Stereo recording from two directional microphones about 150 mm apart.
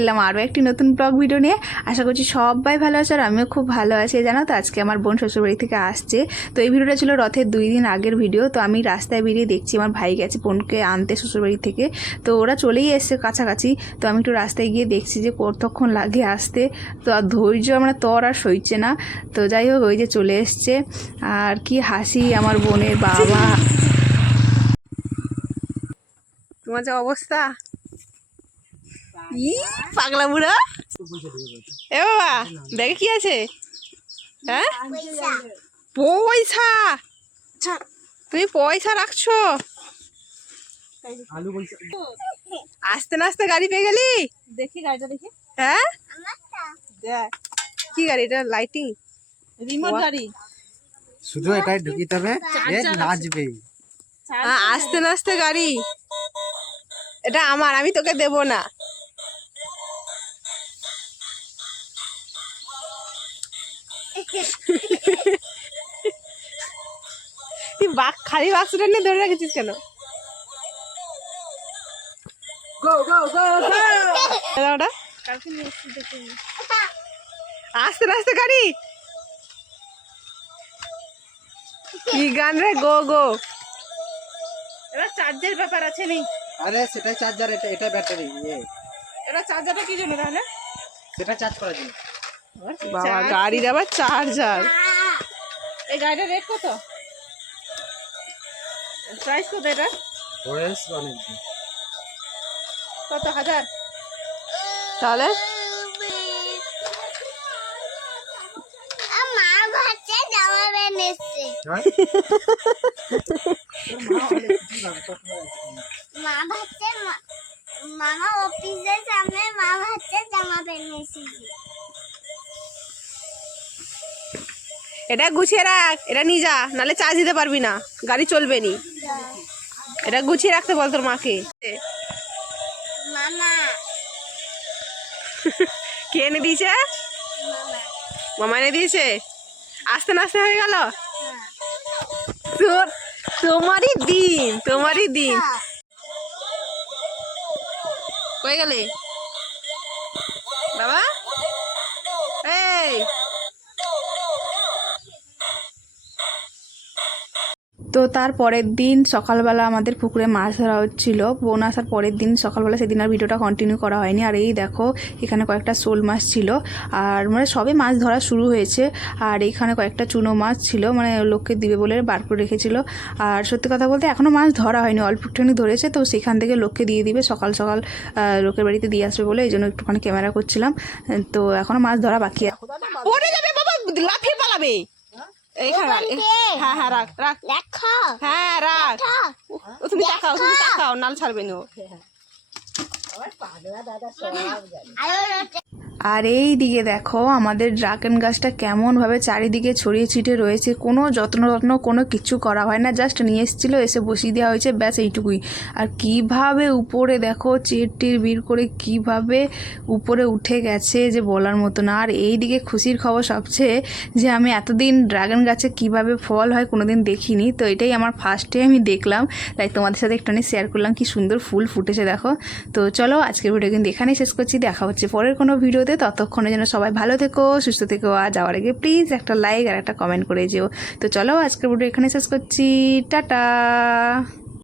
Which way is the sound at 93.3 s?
Centre (ahead or behind).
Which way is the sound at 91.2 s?
55° left (ahead or behind).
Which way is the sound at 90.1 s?
55° right (ahead or behind).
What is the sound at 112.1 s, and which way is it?
Speech, 20° right (ahead or behind).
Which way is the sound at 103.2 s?
75° right (ahead or behind).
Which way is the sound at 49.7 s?
30° right (ahead or behind).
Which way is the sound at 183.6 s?
35° right (ahead or behind).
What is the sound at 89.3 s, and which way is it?
A woman's voice, 40° right (ahead or behind).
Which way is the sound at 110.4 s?
25° left (ahead or behind).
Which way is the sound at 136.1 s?
15° left (ahead or behind).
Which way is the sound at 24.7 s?
Centre (ahead or behind).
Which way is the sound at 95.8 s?
90° right.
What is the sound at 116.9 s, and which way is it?
Speech, 20° left (ahead or behind).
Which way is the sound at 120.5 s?
30° left (ahead or behind).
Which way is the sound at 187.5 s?
35° left (ahead or behind).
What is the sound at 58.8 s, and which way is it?
Chicken, 85° right.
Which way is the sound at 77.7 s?
5° right (ahead or behind).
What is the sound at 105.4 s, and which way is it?
Baby cry, 30° left (ahead or behind).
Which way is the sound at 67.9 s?
Centre (ahead or behind).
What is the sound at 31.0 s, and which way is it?
Bird, 40° right (ahead or behind).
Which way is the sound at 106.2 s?
10° left (ahead or behind).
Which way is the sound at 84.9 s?
55° right (ahead or behind).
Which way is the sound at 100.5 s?
45° left (ahead or behind).